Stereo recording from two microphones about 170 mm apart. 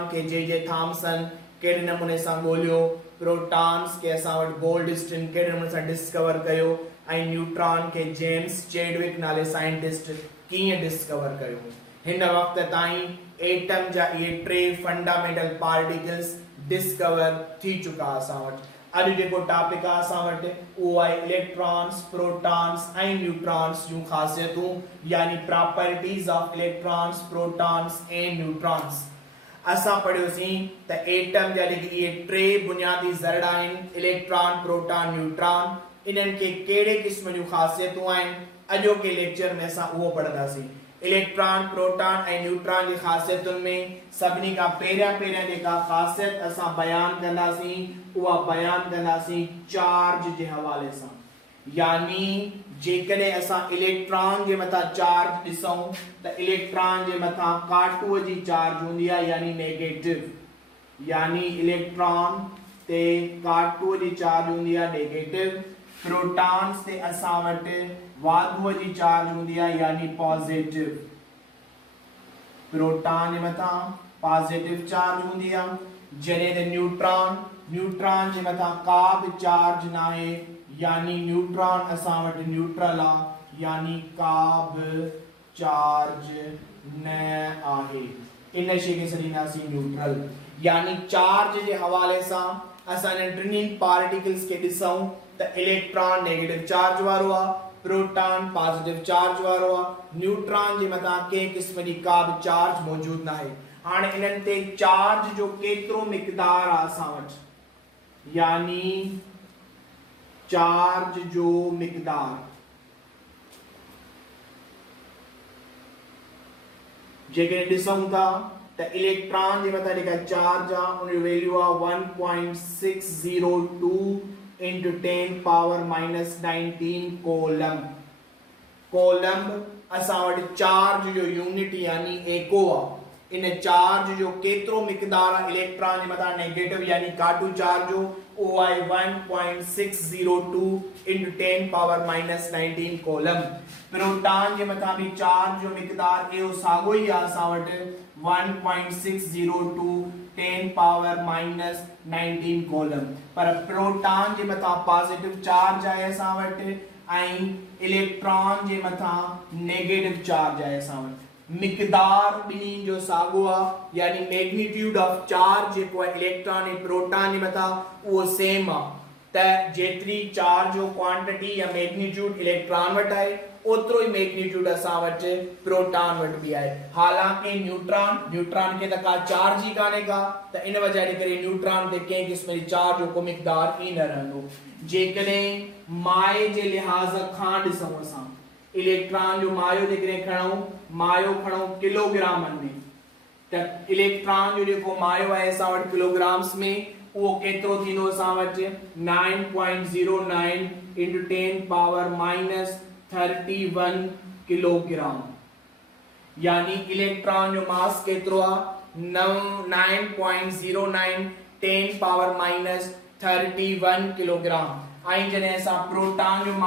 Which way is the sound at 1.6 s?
25° right (ahead or behind).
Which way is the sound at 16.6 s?
20° right (ahead or behind).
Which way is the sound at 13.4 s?
20° right (ahead or behind).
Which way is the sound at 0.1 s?
15° right (ahead or behind).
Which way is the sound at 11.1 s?
20° right (ahead or behind).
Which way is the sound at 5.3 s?
20° right (ahead or behind).